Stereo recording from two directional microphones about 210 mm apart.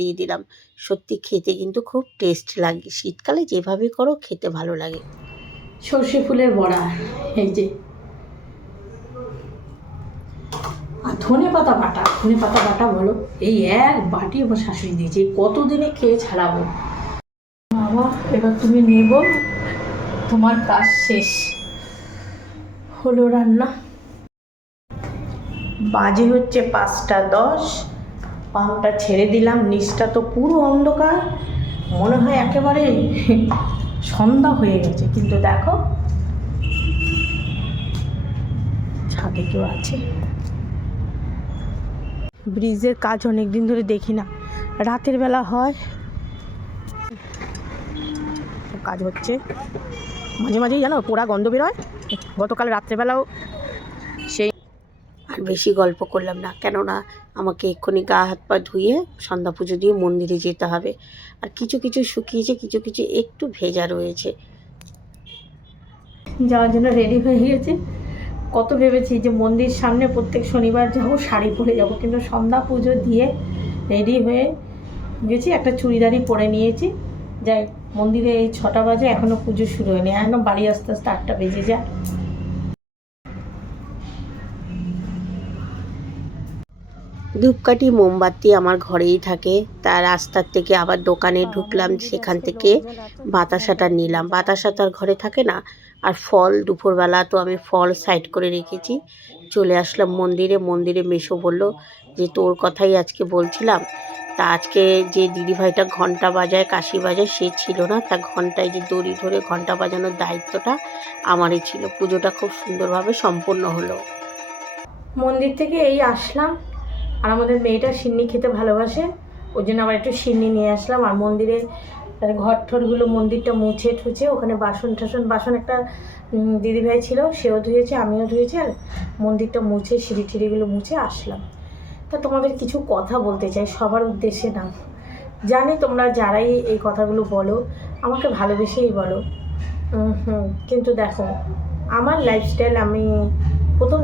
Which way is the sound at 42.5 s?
15° left (ahead or behind).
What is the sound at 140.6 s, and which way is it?
A woman's voice, 10° right (ahead or behind).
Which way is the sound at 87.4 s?
15° right (ahead or behind).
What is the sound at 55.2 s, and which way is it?
Speech, 10° right (ahead or behind).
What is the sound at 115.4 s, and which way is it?
Speech, 10° right (ahead or behind).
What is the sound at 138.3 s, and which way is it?
A woman's voice, 10° right (ahead or behind).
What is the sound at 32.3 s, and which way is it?
A woman's voice, centre (ahead or behind).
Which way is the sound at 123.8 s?
10° right (ahead or behind).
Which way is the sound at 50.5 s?
20° left (ahead or behind).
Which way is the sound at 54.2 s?
Centre (ahead or behind).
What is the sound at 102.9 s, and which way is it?
Speech, 10° right (ahead or behind).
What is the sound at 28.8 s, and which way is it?
A woman's voice, centre (ahead or behind).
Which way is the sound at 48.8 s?
15° left (ahead or behind).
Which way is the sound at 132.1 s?
10° right (ahead or behind).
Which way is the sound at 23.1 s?
5° right (ahead or behind).